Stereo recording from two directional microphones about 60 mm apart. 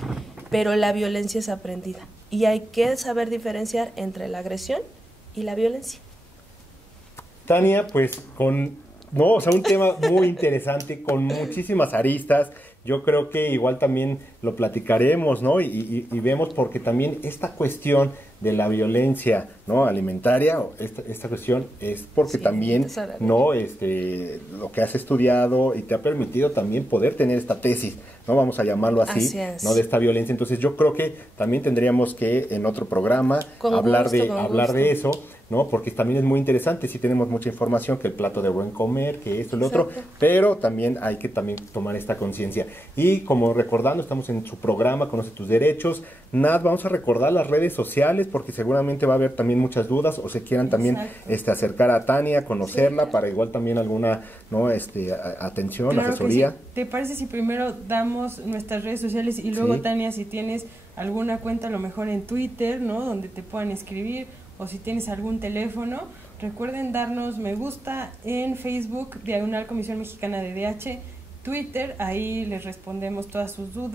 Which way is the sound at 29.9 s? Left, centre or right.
Left.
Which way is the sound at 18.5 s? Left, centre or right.
Left.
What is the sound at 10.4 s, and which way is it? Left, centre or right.
Speech, left.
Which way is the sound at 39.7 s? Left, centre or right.
Left.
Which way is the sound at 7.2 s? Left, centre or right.
Left.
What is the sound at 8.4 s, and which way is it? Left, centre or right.
Speech, left.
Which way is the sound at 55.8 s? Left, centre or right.
Right.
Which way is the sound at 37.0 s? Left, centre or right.
Left.